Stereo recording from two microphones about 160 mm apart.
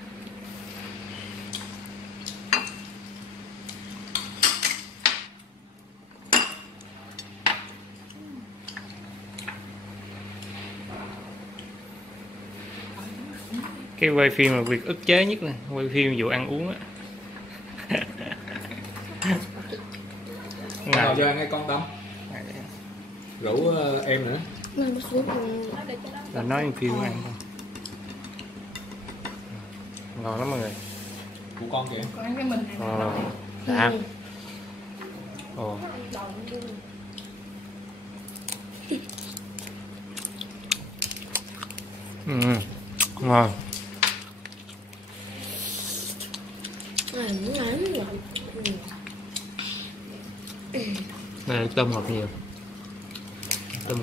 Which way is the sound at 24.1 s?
35° left (ahead or behind).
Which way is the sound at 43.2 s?
Centre (ahead or behind).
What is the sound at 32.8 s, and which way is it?
Speech, 5° left (ahead or behind).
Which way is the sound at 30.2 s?
Centre (ahead or behind).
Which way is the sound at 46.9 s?
40° right (ahead or behind).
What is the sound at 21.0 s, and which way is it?
Speech, 20° left (ahead or behind).